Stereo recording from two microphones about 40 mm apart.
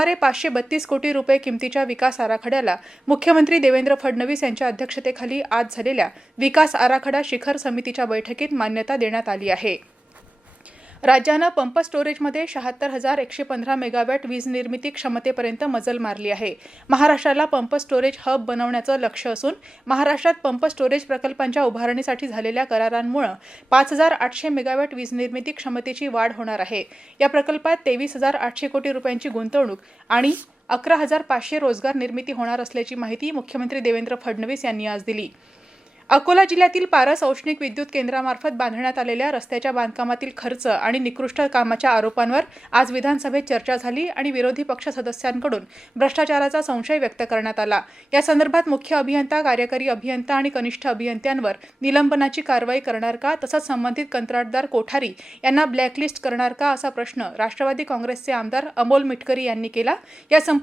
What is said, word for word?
सुमारे पाचशे बत्तीस कोटी रुपये किमतीच्या विकास आराखड्याला मुख्यमंत्री देवेंद्र फडणवीस यांच्या अध्यक्षतेखाली आज झालेल्या विकास आराखडा शिखर समितीच्या बैठकीत मान्यता देण्यात आली आहे। राज्यानं पंप स्टोरेजमध्ये शहात्तर हजार एकशे पंधरा मेगावॅट वीज निर्मिती क्षमतेपर्यंत मजल मारली आहे। महाराष्ट्राला पंप स्टोरेज हब बनवण्याचं लक्ष्य असून महाराष्ट्रात पंप स्टोरेज प्रकल्पांच्या उभारणीसाठी झालेल्या करारांमुळे पाच हजार आठशे मेगावॅट वीज निर्मिती क्षमतेची वाढ होणार आहे। या प्रकल्पात तेवीस हजार आठशे कोटी रुपयांची गुंतवणूक आणि अकरा हजार पाचशे रोजगार निर्मिती होणार असल्याची माहिती मुख्यमंत्री देवेंद्र फडणवीस यांनी आज दिली। अकोला जिल्ह्यातील पारस औष्णिक विद्युत केंद्रामार्फत बांधण्यात आलेल्या रस्त्याच्या बांधकामातील खर्च आणि निकृष्ट कामाच्या आरोपांवर आज विधानसभेत चर्चा झाली आणि विरोधी पक्ष सदस्यांकडून भ्रष्टाचाराचा संशय व्यक्त करण्यात आला। या संदर्भात मुख्य अभियंता, कार्यकारी अभियंता आणि कनिष्ठ अभियंत्यांवर निलंबनाची कारवाई करणार का, तसंच संबंधित कंत्राटदार कोठारी यांना ब्लॅकलिस्ट करणार का, असा प्रश्न राष्ट्रवादी काँग्रेसचे आमदार अमोल मिटकरी यांनी केला। या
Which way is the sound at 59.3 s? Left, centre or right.
Right.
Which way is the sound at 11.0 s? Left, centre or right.
Right.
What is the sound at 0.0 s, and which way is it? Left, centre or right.
Speech, centre.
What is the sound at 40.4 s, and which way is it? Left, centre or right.
A woman's voice, centre.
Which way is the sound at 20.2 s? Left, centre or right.
Right.